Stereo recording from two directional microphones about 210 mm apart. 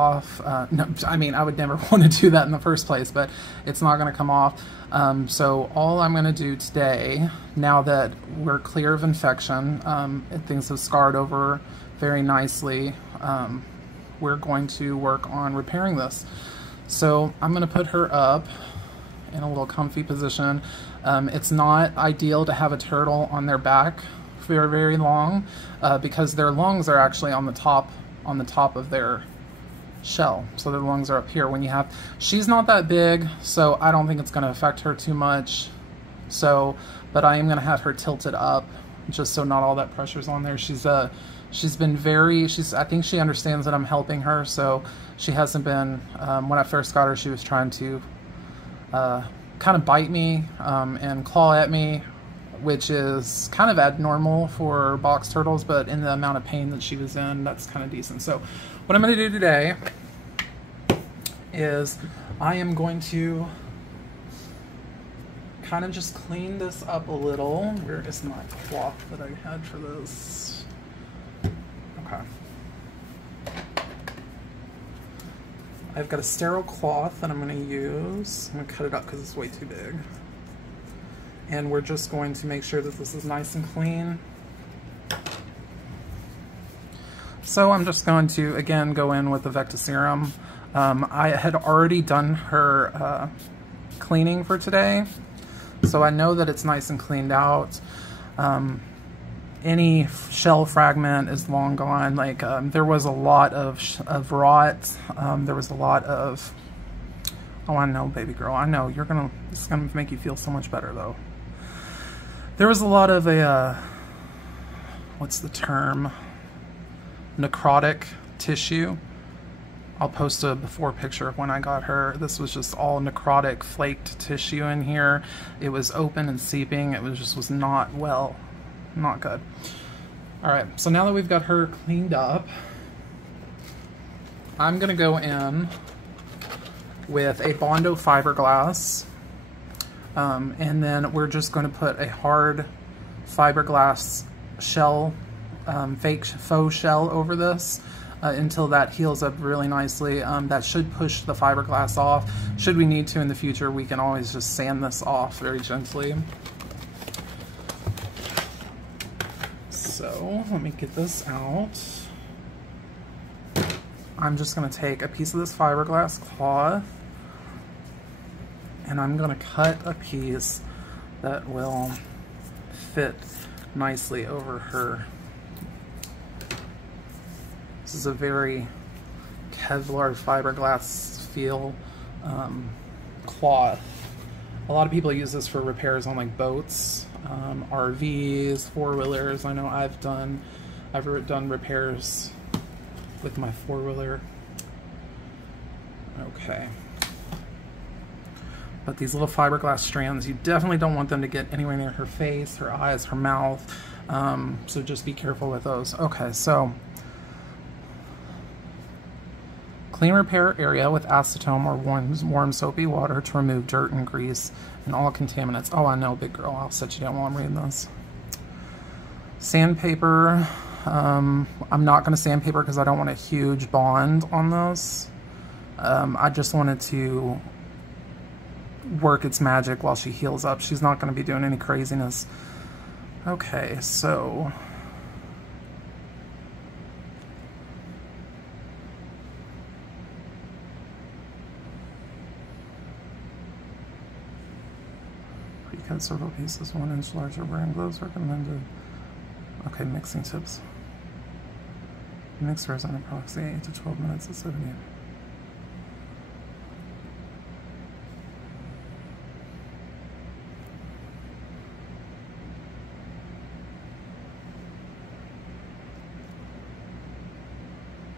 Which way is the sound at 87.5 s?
10° right (ahead or behind).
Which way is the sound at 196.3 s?
30° right (ahead or behind).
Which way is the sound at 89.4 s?
10° right (ahead or behind).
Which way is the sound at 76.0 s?
10° right (ahead or behind).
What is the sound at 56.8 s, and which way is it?
Speech, 35° right (ahead or behind).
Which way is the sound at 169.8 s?
10° right (ahead or behind).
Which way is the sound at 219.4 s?
15° right (ahead or behind).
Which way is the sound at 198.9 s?
10° right (ahead or behind).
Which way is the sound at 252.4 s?
10° right (ahead or behind).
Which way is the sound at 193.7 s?
45° right (ahead or behind).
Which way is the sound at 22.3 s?
20° right (ahead or behind).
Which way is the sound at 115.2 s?
Centre (ahead or behind).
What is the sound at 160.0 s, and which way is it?
Speech, 35° right (ahead or behind).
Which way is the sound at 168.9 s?
15° right (ahead or behind).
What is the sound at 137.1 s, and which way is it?
Speech, 20° right (ahead or behind).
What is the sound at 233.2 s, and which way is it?
Speech, 15° right (ahead or behind).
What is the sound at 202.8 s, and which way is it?
Speech, 20° right (ahead or behind).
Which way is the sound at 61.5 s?
5° right (ahead or behind).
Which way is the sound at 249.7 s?
15° right (ahead or behind).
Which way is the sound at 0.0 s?
20° right (ahead or behind).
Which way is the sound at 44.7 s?
20° right (ahead or behind).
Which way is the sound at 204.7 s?
30° right (ahead or behind).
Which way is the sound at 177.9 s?
15° right (ahead or behind).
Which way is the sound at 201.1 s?
5° right (ahead or behind).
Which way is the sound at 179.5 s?
15° right (ahead or behind).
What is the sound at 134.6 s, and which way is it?
Speech, 20° right (ahead or behind).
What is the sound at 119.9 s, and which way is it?
A man's voice, 5° right (ahead or behind).